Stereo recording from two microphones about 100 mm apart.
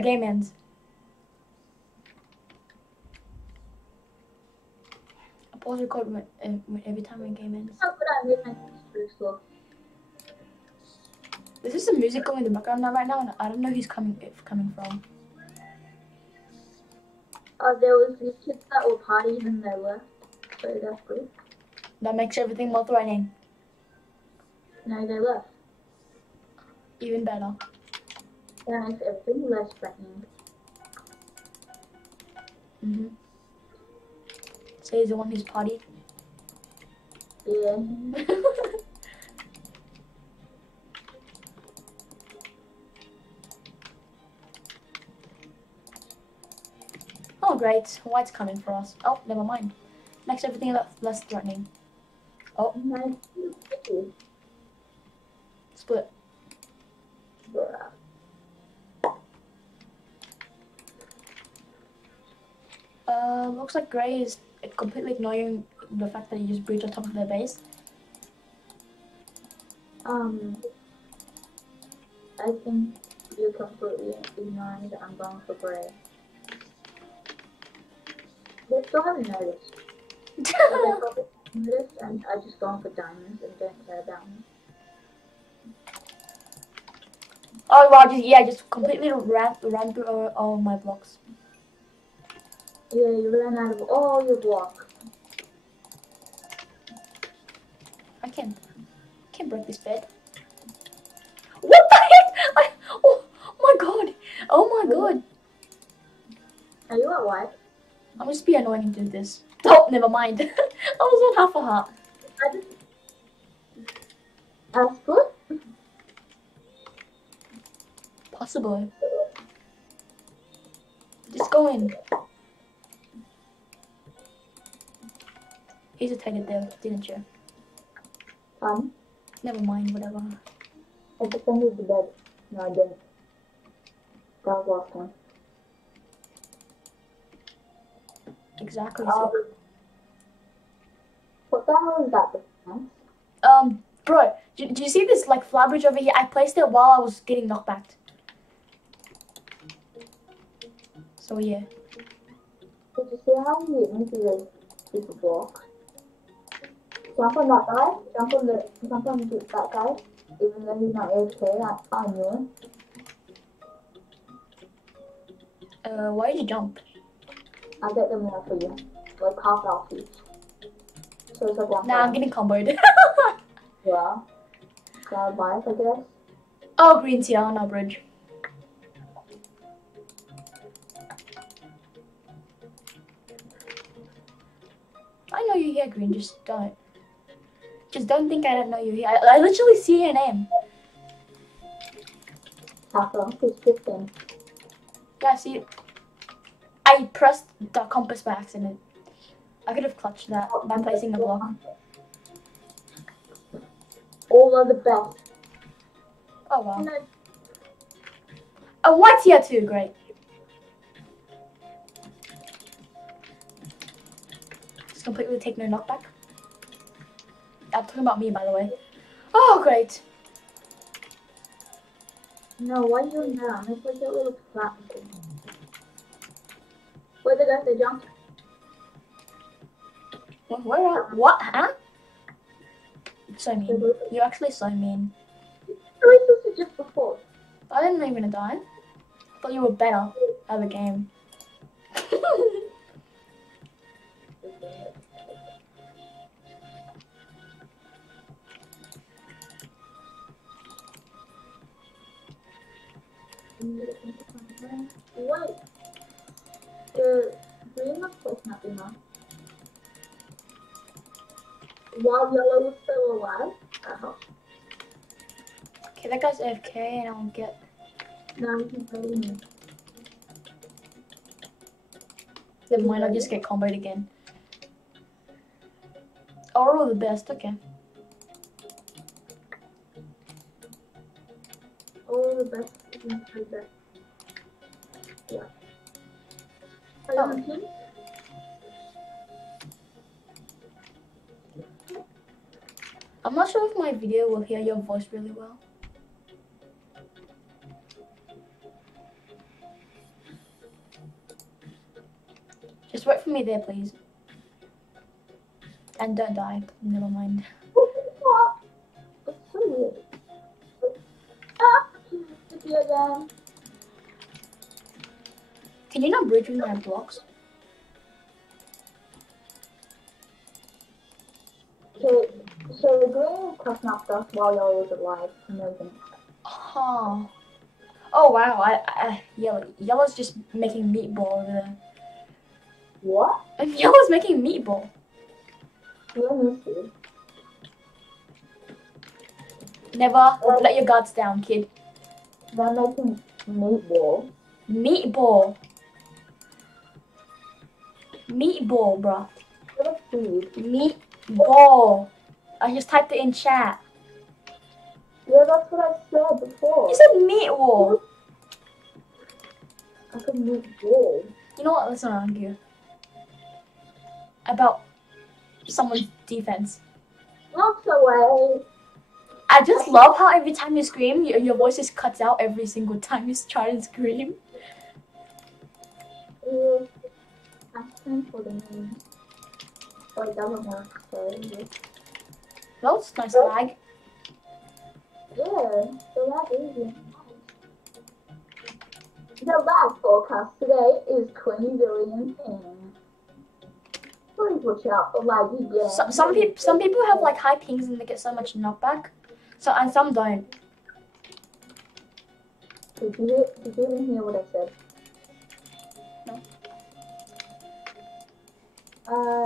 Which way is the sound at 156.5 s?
10° left (ahead or behind).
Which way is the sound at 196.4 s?
Centre (ahead or behind).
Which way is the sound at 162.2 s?
Centre (ahead or behind).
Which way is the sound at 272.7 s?
Centre (ahead or behind).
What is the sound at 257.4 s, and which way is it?
Music, 10° right (ahead or behind).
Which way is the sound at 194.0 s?
10° left (ahead or behind).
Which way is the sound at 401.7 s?
10° left (ahead or behind).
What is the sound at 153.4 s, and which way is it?
A woman's voice, centre (ahead or behind).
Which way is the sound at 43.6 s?
10° left (ahead or behind).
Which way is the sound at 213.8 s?
Centre (ahead or behind).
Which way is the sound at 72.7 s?
Centre (ahead or behind).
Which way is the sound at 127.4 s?
15° right (ahead or behind).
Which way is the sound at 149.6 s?
5° left (ahead or behind).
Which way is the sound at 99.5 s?
Centre (ahead or behind).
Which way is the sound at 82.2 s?
Centre (ahead or behind).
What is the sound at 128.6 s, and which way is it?
Speech, centre (ahead or behind).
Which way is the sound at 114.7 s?
5° left (ahead or behind).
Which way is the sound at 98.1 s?
Centre (ahead or behind).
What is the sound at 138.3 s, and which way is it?
Speech, centre (ahead or behind).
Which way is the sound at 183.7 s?
10° left (ahead or behind).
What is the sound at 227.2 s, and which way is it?
Speech, centre (ahead or behind).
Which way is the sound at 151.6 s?
10° left (ahead or behind).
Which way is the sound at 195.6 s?
10° left (ahead or behind).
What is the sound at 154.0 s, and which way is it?
Speech, 15° right (ahead or behind).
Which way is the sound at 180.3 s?
15° right (ahead or behind).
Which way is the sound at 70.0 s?
Centre (ahead or behind).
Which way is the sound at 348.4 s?
Centre (ahead or behind).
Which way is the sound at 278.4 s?
10° right (ahead or behind).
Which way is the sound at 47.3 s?
Centre (ahead or behind).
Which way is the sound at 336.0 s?
Centre (ahead or behind).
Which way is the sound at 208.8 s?
Centre (ahead or behind).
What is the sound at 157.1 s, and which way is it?
A woman's voice, centre (ahead or behind).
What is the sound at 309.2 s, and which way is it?
Music, centre (ahead or behind).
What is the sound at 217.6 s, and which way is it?
Speech, centre (ahead or behind).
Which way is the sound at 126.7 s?
Centre (ahead or behind).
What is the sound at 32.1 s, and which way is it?
Music, 5° left (ahead or behind).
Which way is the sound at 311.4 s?
Centre (ahead or behind).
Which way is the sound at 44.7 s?
10° left (ahead or behind).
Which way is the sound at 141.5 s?
Centre (ahead or behind).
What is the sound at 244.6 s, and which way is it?
Music, centre (ahead or behind).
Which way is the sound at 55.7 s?
Centre (ahead or behind).